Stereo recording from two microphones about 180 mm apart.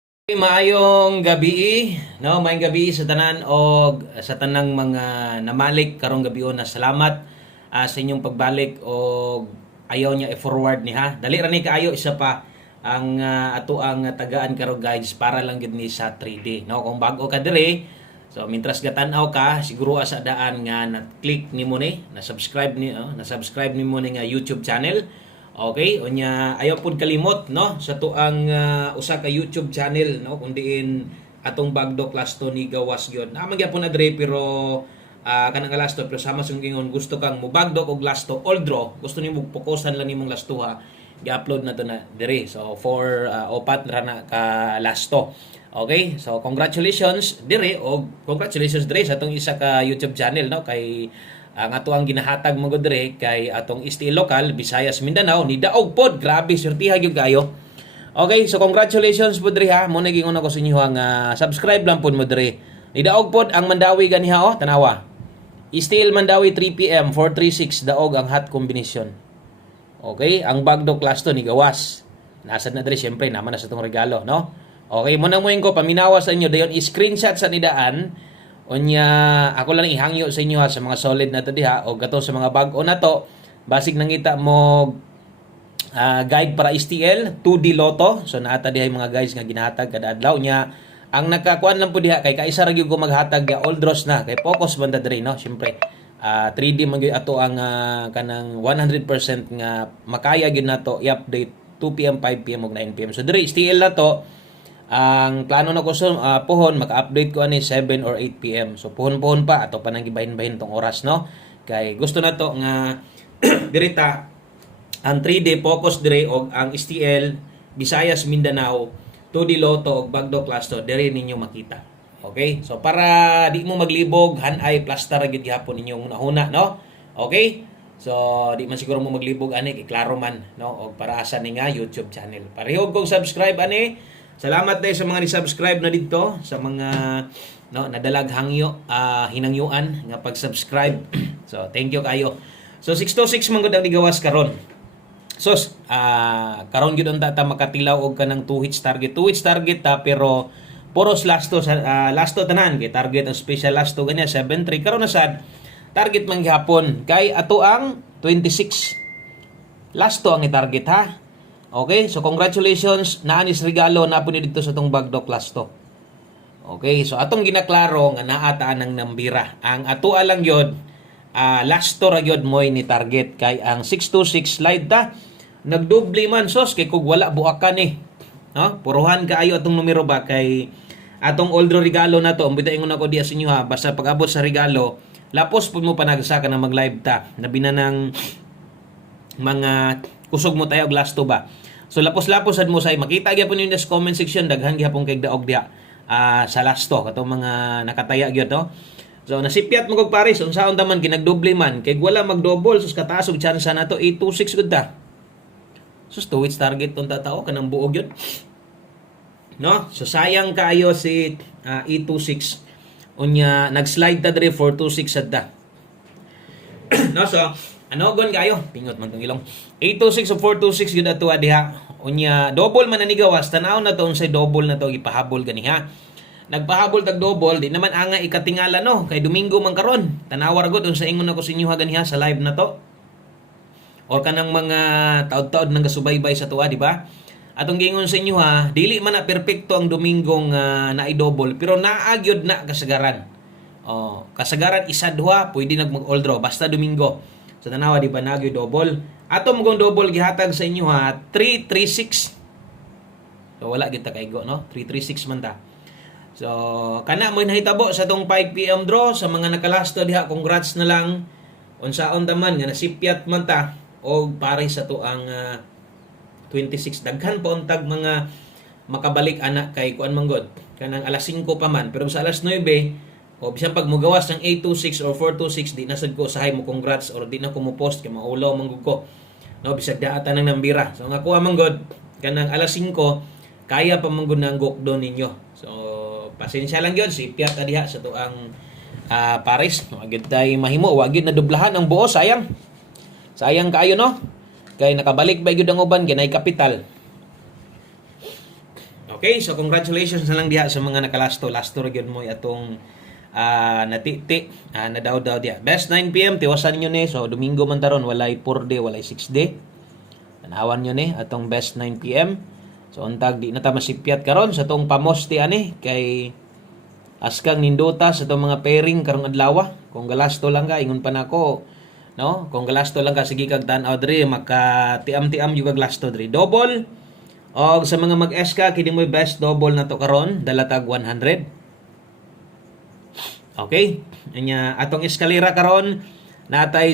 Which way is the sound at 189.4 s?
45° right (ahead or behind).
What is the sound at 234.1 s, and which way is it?
Speech, 45° right (ahead or behind).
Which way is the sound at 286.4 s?
45° right (ahead or behind).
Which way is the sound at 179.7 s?
45° right (ahead or behind).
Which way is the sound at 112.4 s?
35° right (ahead or behind).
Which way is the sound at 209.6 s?
50° right (ahead or behind).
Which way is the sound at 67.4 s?
25° right (ahead or behind).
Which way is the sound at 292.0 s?
20° right (ahead or behind).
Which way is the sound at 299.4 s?
50° right (ahead or behind).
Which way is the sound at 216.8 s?
55° right (ahead or behind).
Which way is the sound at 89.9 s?
25° right (ahead or behind).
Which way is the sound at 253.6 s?
45° right (ahead or behind).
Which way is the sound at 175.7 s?
40° right (ahead or behind).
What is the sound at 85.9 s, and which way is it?
Speech, 25° right (ahead or behind).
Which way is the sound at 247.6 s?
50° right (ahead or behind).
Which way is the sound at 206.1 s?
35° right (ahead or behind).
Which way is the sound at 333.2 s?
35° right (ahead or behind).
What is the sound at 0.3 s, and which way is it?
Speech, 40° right (ahead or behind).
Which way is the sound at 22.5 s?
45° right (ahead or behind).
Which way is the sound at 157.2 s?
30° right (ahead or behind).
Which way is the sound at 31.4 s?
50° right (ahead or behind).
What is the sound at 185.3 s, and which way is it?
Speech, 35° right (ahead or behind).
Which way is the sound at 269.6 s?
45° right (ahead or behind).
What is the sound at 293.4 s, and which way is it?
Speech, 25° right (ahead or behind).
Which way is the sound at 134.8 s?
50° right (ahead or behind).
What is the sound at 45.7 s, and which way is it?
A man's voice, 40° right (ahead or behind).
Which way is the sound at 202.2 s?
35° right (ahead or behind).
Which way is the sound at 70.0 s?
25° right (ahead or behind).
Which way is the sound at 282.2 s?
55° right (ahead or behind).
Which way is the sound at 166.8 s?
30° right (ahead or behind).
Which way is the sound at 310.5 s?
30° right (ahead or behind).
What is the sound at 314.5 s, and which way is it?
Speech, 25° right (ahead or behind).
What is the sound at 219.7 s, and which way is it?
Speech, 30° right (ahead or behind).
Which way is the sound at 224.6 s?
45° right (ahead or behind).